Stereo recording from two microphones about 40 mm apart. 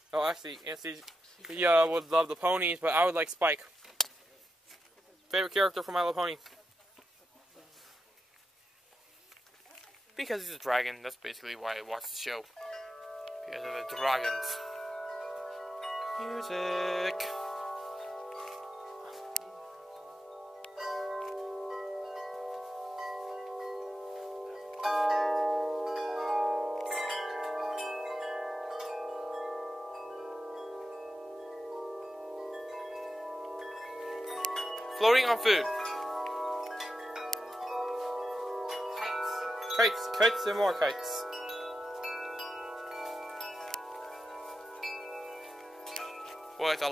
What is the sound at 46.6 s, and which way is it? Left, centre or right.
Speech, centre.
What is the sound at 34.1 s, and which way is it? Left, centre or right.
Music, centre.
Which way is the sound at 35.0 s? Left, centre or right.
Centre.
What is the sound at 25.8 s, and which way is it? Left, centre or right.
Wind chime, centre.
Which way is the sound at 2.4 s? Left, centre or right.
Right.